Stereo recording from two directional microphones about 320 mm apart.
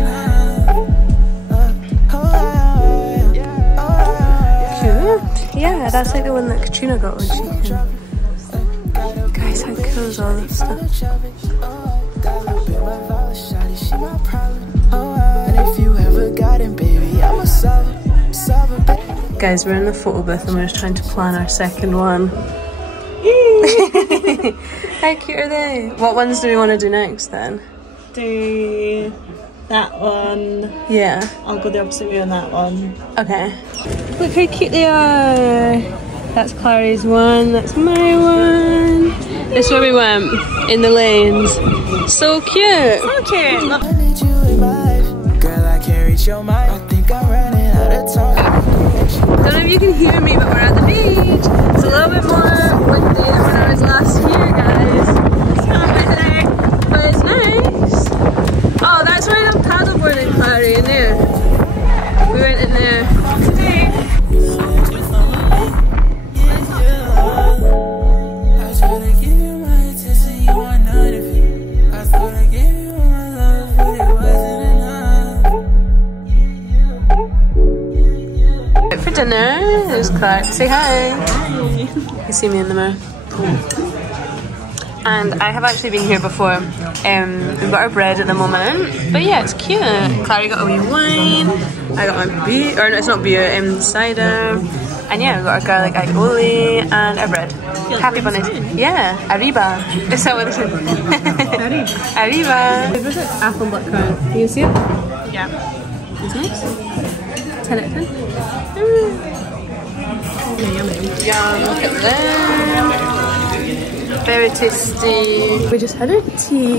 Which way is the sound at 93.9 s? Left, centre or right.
Centre.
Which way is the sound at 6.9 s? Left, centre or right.
Centre.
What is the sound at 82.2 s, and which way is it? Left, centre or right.
A woman's voice, centre.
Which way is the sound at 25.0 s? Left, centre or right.
Centre.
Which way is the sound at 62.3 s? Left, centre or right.
Centre.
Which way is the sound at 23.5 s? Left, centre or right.
Centre.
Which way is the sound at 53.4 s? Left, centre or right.
Centre.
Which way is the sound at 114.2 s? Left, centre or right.
Centre.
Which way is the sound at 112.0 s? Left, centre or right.
Centre.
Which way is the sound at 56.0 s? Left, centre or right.
Centre.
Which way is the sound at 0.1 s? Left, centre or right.
Centre.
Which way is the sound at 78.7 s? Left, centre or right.
Centre.